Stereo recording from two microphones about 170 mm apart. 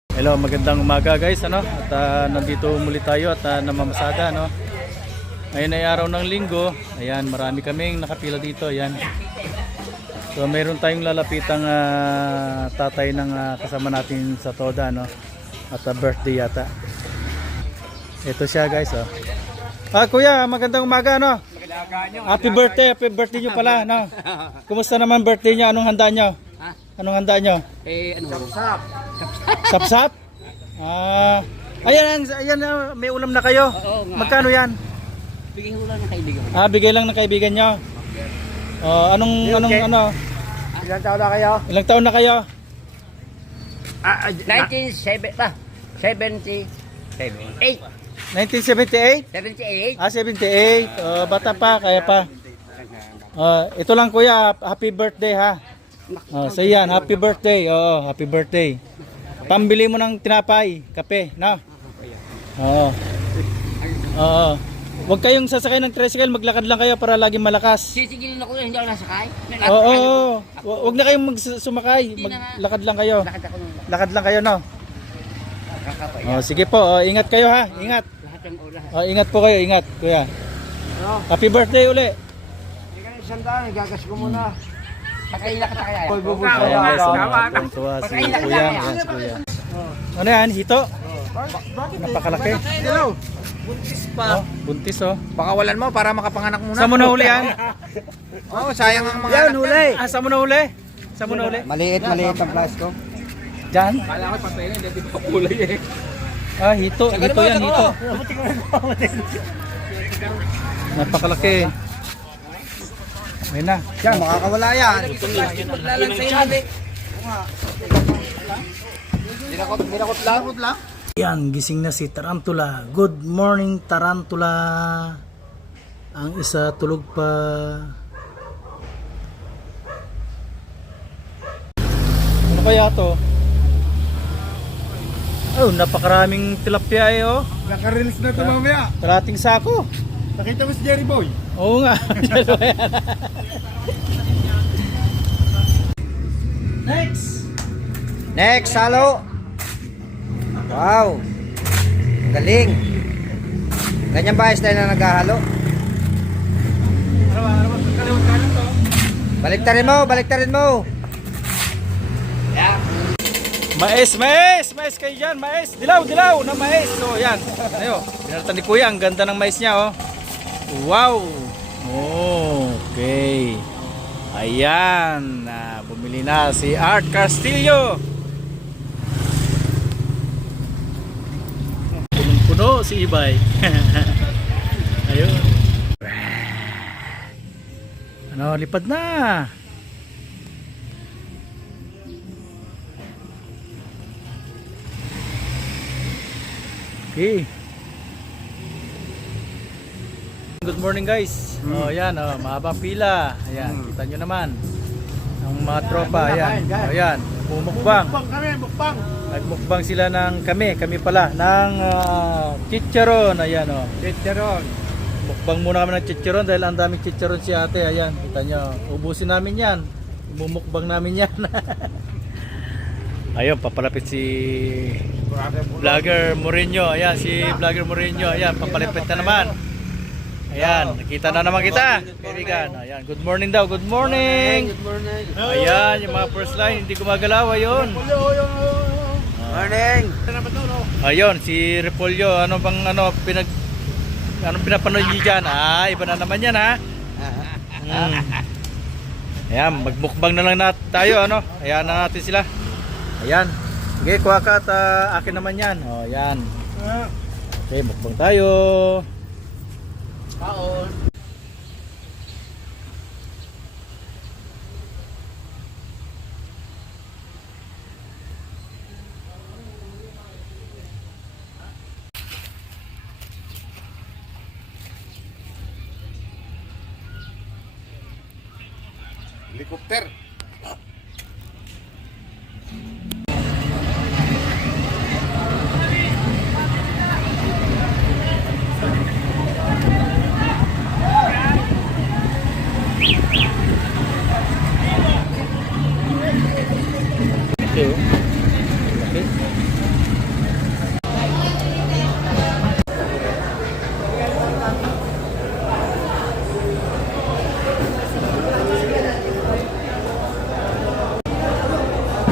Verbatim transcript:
Hello, magandang umaga guys, ano? At uh, nandito muli tayo at uh, namamasada, no? Ngayon ay araw ng linggo. Ayan, marami kaming nakapila dito, ayan. So mayroon tayong lalapitang uh, tatay ng uh, kasama natin sa Toda, no? At uh, birthday yata. Ito siya guys, oh. Ah, kuya, magandang umaga, no? Happy birthday, happy birthday nyo pala, no? Kumusta naman birthday nyo? Anong handa nyo? Anong handa nyo? Eh, ano? Sapsap. Sapsap? Ah, ayan, ayan, may ulam na kayo. Oo, magkano yan? Bigay lang ng kaibigan. Ah, bigay lang ng kaibigan nyo. Oh, anong, okay. anong, ano? Ilang taon na kayo? Ilang taon na kayo? Ah, nineteen seventy-eight. nineteen seventy-eight? seventy-eight. Ah, seventy-eight. Oh, bata pa, kaya pa. Oh, ito lang kuya, happy birthday ha. Oh, so yan, happy birthday. Oh, happy birthday. Pambili mo ng tinapay, kape, no? Oo. Oo. Huwag kayong sasakay ng tricycle, maglakad lang kayo para laging malakas. Sisigilin ako, hindi ako nasakay. Oo. Huwag na kayong magsumakay, maglakad lang kayo. Lakad lang kayo, no? Oh, sige po, oh, ingat kayo ha, ingat. Oh, ingat po kayo, ingat, kuya. Happy birthday uli. Hindi ka na sandaan, gagas ko muna. Pagkain na kita kaya. Tuwa si kuya. Si kuya. Ano yan? Hito? Napakalaki. Hello. Buntis pa. Oh, buntis oh. Pakawalan mo para makapanganak muna. Saan mo nahuli yan? Oh, sayang ang mga yan, huli. Ah, saan mo nahuli? Saan mo nahuli? Maliit, maliit ang plastic. Diyan? Kala ko patay na, hindi pa kulay eh. Ah, hito. Hito yan, hito. Napakalaki. Ayun na. Yan, makakawala yan. Dinakot lang. Yan, gising na si Tarantula. Good morning, Tarantula. Ang isa tulog pa. Ano kaya to? Oh, napakaraming tilapia eh oh. Naka-reels na ito mamaya. Kalating sako. Nakita mo si Jerry Boy? Oo nga. Next. Next, halo. Wow. Ang galing. Ganyan ba style na naghahalo? Baliktarin mo, baliktarin mo. Yeah. Mais, mais, mais kayo dyan, mais. Dilaw, dilaw na mais. So yan. Ayo, binaratan ni kuya, ang ganda ng mais niya oh. Wow! Oh, okay. Ayan, uh, bumili na si Art Castillo. Punong-puno si Ibay. Ayun. Ano, lipad na. Okay. Good morning guys. Mm. Oh, yan oh, mahabang pila. Ayan, mm. kita nyo naman. Ang mga tropa, ayan. Oh, ayan, pumukbang. Mukbang kami, mukbang. Nagmukbang sila ng kami, kami pala ng uh, chicharon. Ayan oh. Chicharon. Mukbang muna kami ng chicharon dahil ang daming chicharon si Ate. Ayan, kita nyo. Ubusin namin 'yan. Mumukbang namin 'yan. Ayun, papalapit si Vlogger Mourinho. Ayan, si Vlogger Mourinho. Ayan, papalapit na naman. Ayan, nakita na naman kita, kaibigan. Ayan, good morning daw, good morning. Good morning. Ayan, yung mga first line, hindi gumagalaw, ayun. Morning. Ayun, si Repolyo, ano bang ano pinag ano pinapanood niyo diyan? Ah, iba na naman 'yan, ha. Hmm. Ayan, magmukbang na lang natin tayo, ano? Ayan na natin sila. Ayan. Sige, kuha ka at uh, akin naman 'yan. Oh, ayan. Okay, mukbang tayo. Kaon. Helikopter.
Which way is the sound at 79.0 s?
25° left (ahead or behind).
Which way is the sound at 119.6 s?
15° left (ahead or behind).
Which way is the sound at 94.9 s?
5° left (ahead or behind).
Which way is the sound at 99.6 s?
15° right (ahead or behind).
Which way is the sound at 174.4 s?
5° left (ahead or behind).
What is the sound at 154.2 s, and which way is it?
Speech, 10° left (ahead or behind).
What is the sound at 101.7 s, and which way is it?
Speech, 30° left (ahead or behind).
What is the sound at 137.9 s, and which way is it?
Speech, 80° left.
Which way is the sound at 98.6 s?
5° left (ahead or behind).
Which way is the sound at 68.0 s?
25° left (ahead or behind).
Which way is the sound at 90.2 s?
20° left (ahead or behind).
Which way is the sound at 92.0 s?
15° left (ahead or behind).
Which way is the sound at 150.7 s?
10° left (ahead or behind).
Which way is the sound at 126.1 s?
20° left (ahead or behind).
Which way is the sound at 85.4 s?
20° left (ahead or behind).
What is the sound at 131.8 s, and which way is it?
Boat, 15° right (ahead or behind).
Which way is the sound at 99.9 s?
5° left (ahead or behind).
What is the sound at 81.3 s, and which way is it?
Speech, 35° left (ahead or behind).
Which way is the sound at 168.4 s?
5° right (ahead or behind).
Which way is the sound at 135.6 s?
15° left (ahead or behind).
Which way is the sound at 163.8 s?
5° right (ahead or behind).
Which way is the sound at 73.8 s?
15° left (ahead or behind).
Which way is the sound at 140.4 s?
50° left (ahead or behind).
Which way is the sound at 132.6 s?
30° left (ahead or behind).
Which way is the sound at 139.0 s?
20° left (ahead or behind).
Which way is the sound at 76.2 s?
25° left (ahead or behind).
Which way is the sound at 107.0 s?
30° left (ahead or behind).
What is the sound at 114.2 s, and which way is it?
Speech, 20° left (ahead or behind).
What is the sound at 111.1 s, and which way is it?
Speech, 15° left (ahead or behind).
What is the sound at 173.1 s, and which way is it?
Speech, 5° left (ahead or behind).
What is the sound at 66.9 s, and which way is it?
Speech, 30° left (ahead or behind).